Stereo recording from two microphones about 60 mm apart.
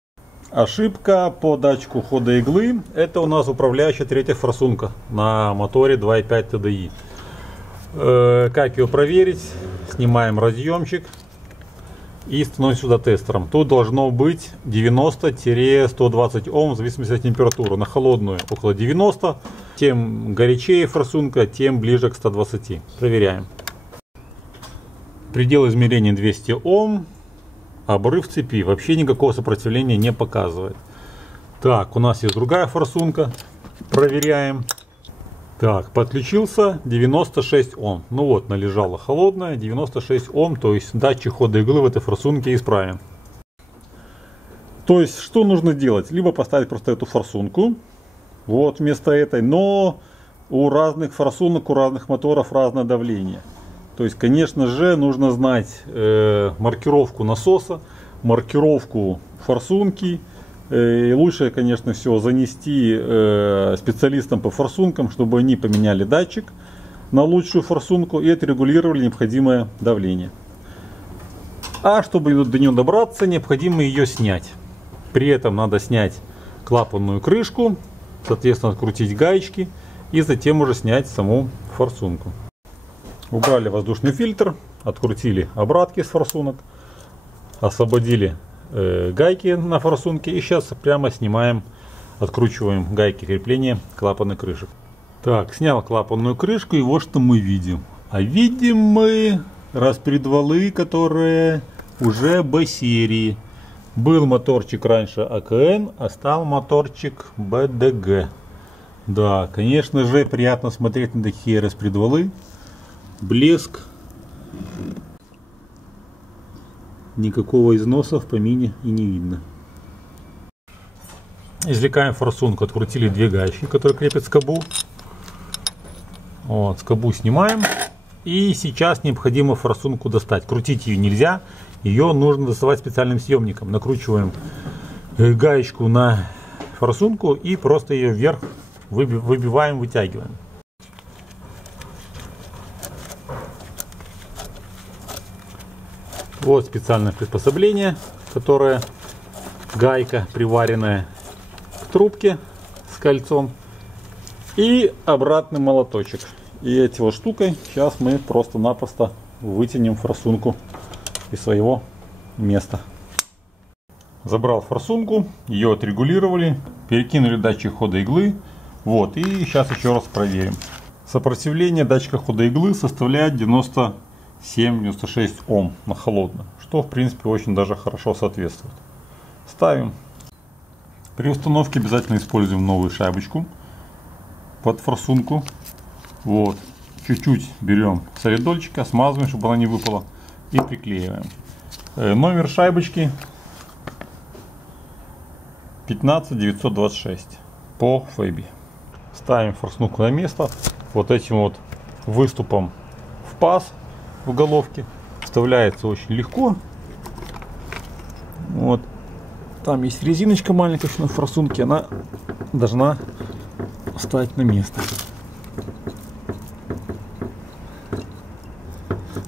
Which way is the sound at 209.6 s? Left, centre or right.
Right.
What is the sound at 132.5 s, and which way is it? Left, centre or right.
A man's voice, right.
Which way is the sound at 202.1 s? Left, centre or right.
Centre.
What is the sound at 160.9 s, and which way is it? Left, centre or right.
Typing, centre.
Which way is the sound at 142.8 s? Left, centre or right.
Centre.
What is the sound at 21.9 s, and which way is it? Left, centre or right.
Speech, centre.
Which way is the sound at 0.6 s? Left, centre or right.
Centre.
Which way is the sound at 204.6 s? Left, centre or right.
Right.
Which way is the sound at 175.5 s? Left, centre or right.
Centre.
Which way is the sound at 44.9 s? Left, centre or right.
Centre.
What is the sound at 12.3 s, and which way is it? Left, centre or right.
Speech, centre.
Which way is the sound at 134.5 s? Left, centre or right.
Right.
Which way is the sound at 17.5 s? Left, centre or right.
Centre.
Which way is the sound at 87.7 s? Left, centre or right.
Centre.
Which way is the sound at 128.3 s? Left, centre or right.
Centre.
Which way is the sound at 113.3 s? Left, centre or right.
Centre.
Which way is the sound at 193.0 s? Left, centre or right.
Centre.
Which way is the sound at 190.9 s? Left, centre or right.
Centre.